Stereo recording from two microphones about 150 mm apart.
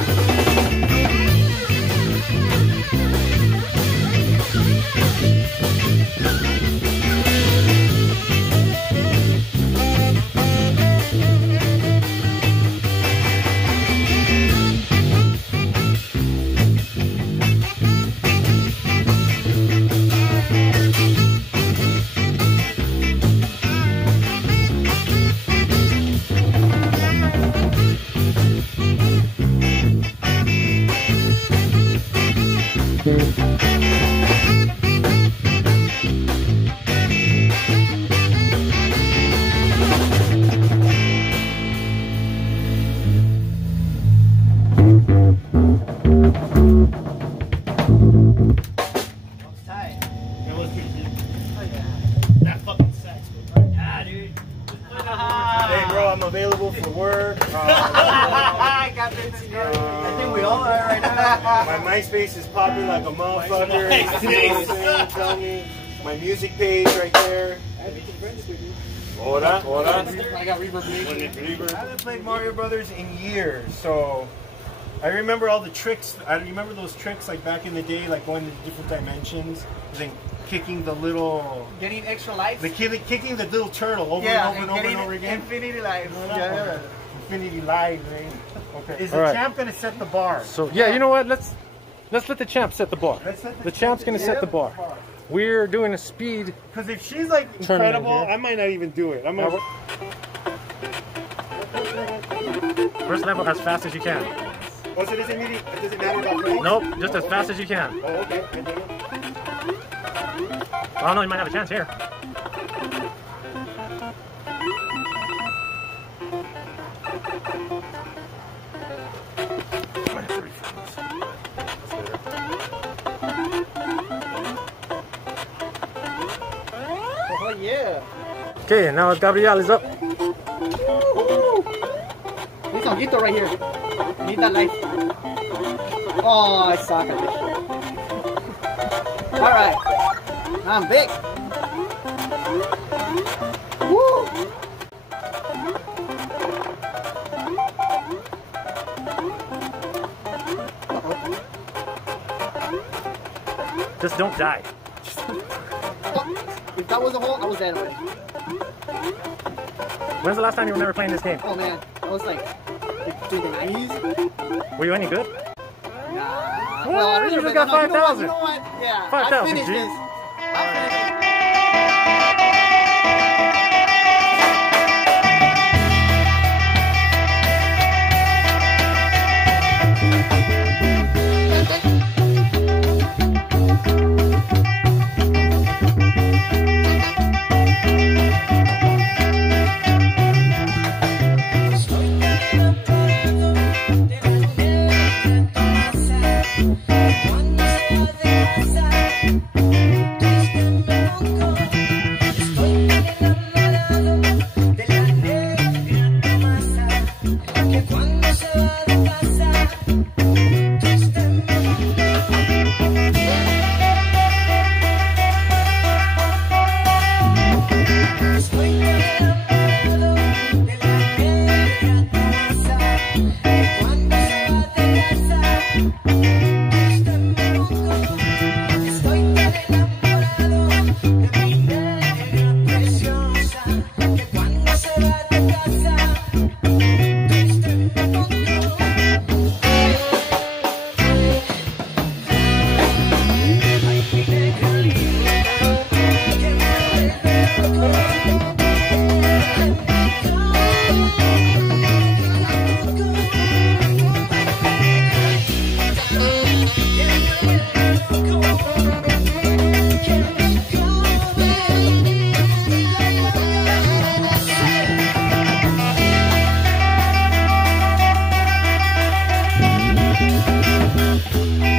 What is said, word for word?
I'm available for work. Uh, I got this. Uh, I think we all are right now. My MySpace is popping like a motherfucker. Tell me. My music page right there. Hold on, hold on. I got Reverb. Reverb. I haven't played Mario Brothers in years, so I remember all the tricks. I remember those tricks like back in the day, like going to different dimensions, then kicking the little, getting extra lives. The kicking the little turtle over yeah, and over and, and over and over again. Infinity lives. Yeah, yeah. Infinity lives, right? Okay. Is all the right. champ gonna set the bar? So yeah, you know what? Let's let's let the champ set the bar. Let's let the, the champ's gonna set the bar. bar. We're doing a speed. Because if she's like incredible, I might not even do it. I'm gonna... First level as fast as you can. Oh, so does it, mean, does it matter about playing? Nope, just as fast as you can. Oh, okay. Oh no, you might have a chance here. Oh yeah. Okay, now Gabriel is up. Need some guito right here. Need that life. Oh, I suck at this. Alright. I'm big. Woo! Just don't die. If that was a hole, I was dead already. When's the last time you were never playing this game? Oh man, that was like through the nineties. Were you any good? Nah. Well, I really just got five thousand. You know what? Yeah. Five thousand. I'll finish this. I'll finish it.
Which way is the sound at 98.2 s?
90° right.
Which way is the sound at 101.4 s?
5° right (ahead or behind).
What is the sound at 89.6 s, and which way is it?
Speech, 10° right (ahead or behind).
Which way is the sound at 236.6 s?
5° left (ahead or behind).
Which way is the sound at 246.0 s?
5° left (ahead or behind).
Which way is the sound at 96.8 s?
10° right (ahead or behind).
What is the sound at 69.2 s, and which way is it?
Speech, 20° right (ahead or behind).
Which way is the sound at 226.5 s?
5° left (ahead or behind).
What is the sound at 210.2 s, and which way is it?
Music, 5° left (ahead or behind).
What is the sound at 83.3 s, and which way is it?
Speech, 25° left (ahead or behind).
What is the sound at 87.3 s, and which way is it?
Speech, 30° left (ahead or behind).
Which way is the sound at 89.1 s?
10° left (ahead or behind).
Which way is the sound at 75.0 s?
10° left (ahead or behind).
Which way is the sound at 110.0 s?
10° right (ahead or behind).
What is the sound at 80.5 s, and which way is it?
Speech, 10° left (ahead or behind).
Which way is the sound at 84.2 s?
5° right (ahead or behind).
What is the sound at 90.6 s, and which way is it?
Speech, 10° left (ahead or behind).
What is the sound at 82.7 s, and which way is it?
Speech, 10° left (ahead or behind).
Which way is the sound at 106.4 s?
5° right (ahead or behind).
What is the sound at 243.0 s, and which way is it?
Music, 30° right (ahead or behind).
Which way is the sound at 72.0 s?
15° left (ahead or behind).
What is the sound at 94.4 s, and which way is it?
Speech, 10° left (ahead or behind).